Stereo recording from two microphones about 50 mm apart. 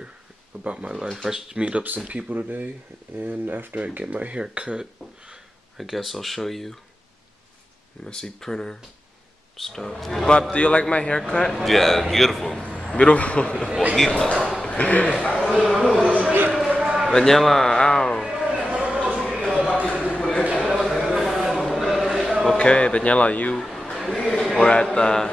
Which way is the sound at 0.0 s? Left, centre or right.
Right.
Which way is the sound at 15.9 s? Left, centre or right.
Right.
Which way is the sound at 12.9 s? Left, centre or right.
Left.